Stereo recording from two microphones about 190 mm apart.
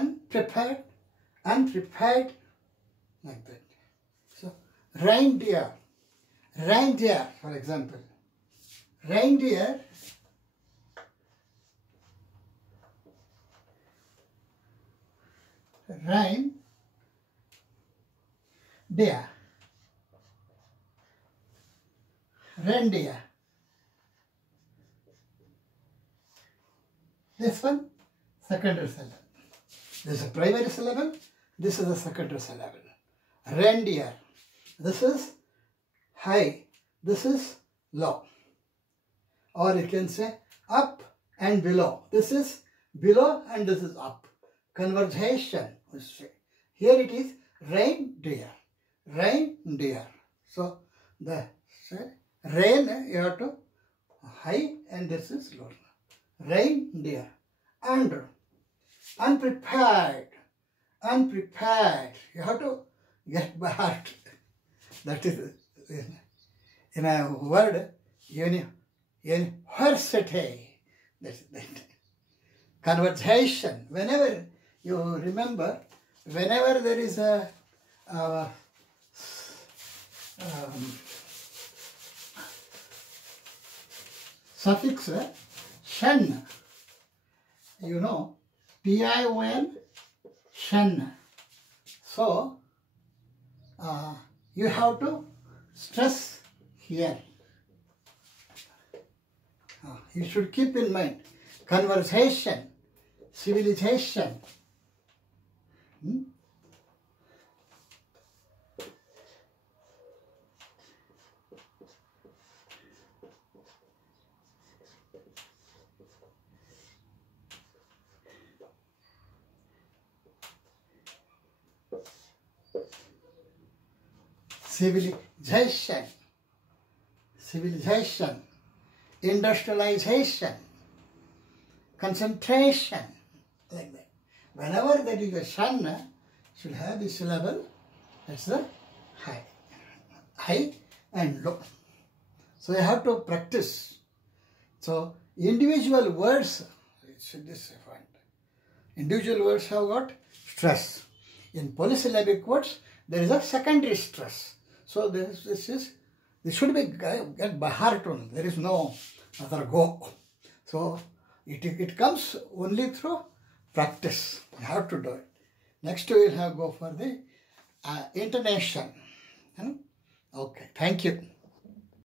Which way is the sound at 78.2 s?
Centre (ahead or behind).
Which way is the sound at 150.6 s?
15° left (ahead or behind).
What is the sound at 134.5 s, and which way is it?
Speech, 5° left (ahead or behind).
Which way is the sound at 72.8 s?
Centre (ahead or behind).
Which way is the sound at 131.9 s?
15° left (ahead or behind).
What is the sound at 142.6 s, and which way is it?
Speech, 20° left (ahead or behind).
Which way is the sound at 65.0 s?
15° left (ahead or behind).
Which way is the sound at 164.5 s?
Centre (ahead or behind).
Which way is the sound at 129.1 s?
15° left (ahead or behind).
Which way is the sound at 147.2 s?
5° left (ahead or behind).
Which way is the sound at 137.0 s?
Centre (ahead or behind).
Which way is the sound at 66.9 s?
15° left (ahead or behind).